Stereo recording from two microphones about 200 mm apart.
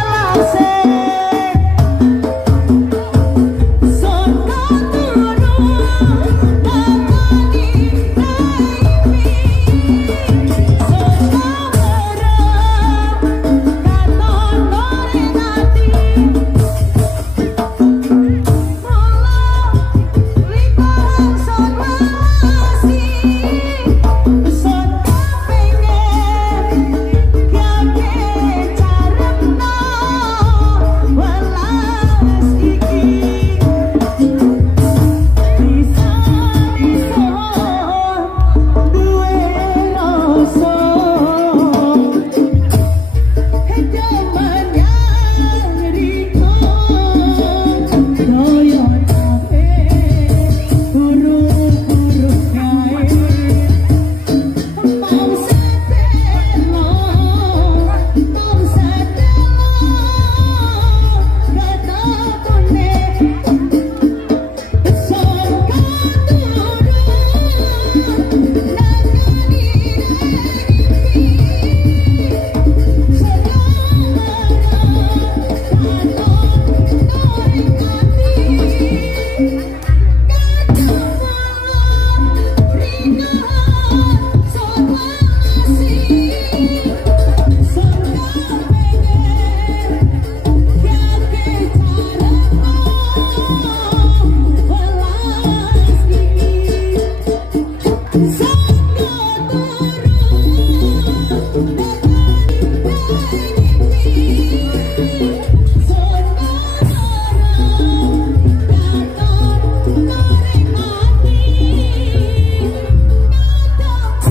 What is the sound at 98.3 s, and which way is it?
Music, 45° left (ahead or behind).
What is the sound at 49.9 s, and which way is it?
Music, 45° left (ahead or behind).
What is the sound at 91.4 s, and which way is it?
Music, 45° left (ahead or behind).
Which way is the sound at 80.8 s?
45° left (ahead or behind).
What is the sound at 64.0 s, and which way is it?
Music, 40° left (ahead or behind).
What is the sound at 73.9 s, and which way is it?
Music, 45° left (ahead or behind).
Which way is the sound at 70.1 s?
45° left (ahead or behind).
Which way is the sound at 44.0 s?
45° left (ahead or behind).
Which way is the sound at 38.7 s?
15° left (ahead or behind).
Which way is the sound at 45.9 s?
50° left (ahead or behind).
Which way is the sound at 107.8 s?
50° left (ahead or behind).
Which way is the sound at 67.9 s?
45° left (ahead or behind).